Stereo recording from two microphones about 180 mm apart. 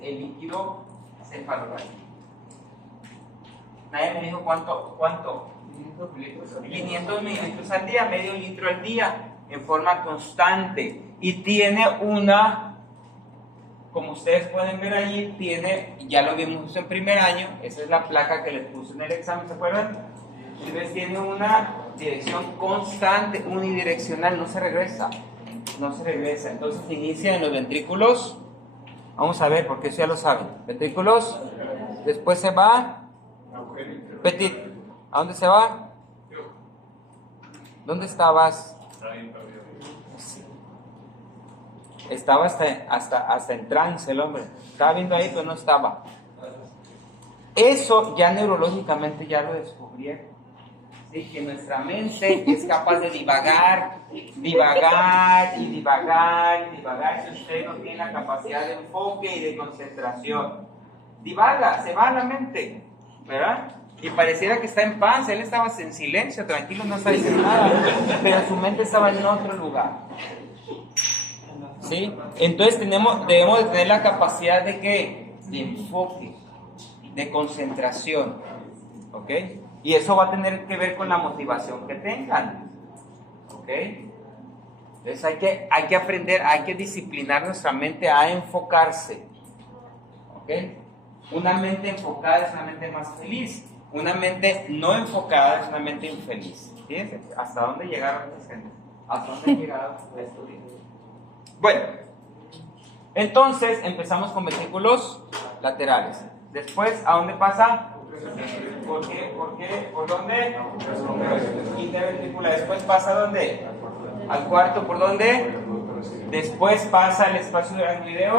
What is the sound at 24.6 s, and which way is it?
A man's voice, 15° left (ahead or behind).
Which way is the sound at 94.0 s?
40° left (ahead or behind).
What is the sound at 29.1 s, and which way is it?
A man's voice, 15° left (ahead or behind).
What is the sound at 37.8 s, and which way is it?
Speech, 20° left (ahead or behind).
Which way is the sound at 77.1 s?
40° left (ahead or behind).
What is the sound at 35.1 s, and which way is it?
Speech, 20° left (ahead or behind).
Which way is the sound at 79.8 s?
20° left (ahead or behind).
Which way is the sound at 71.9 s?
30° left (ahead or behind).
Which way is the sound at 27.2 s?
35° left (ahead or behind).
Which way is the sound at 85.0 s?
15° right (ahead or behind).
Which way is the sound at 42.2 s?
25° left (ahead or behind).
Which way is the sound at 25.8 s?
40° left (ahead or behind).